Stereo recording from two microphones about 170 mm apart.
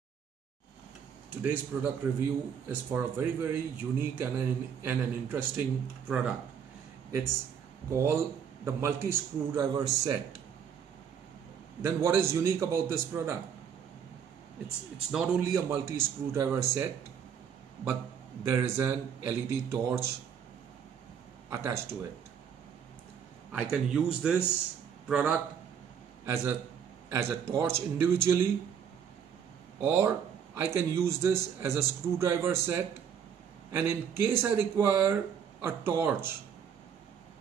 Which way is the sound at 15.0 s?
5° right (ahead or behind).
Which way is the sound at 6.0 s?
5° right (ahead or behind).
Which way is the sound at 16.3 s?
15° right (ahead or behind).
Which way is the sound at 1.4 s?
10° right (ahead or behind).